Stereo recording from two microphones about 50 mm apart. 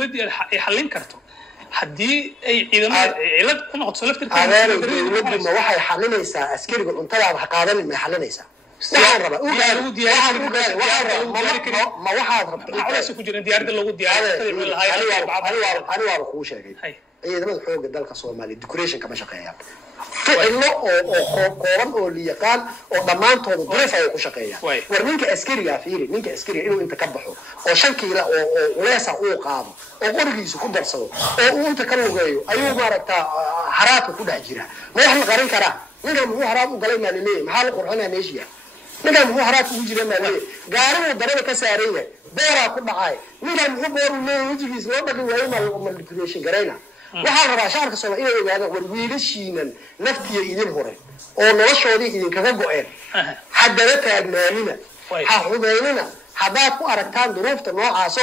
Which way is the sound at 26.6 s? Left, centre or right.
Centre.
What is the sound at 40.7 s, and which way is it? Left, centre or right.
A man's voice, centre.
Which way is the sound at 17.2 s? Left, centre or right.
Centre.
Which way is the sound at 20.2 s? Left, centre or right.
Centre.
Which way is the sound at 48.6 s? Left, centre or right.
Centre.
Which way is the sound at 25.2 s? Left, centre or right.
Centre.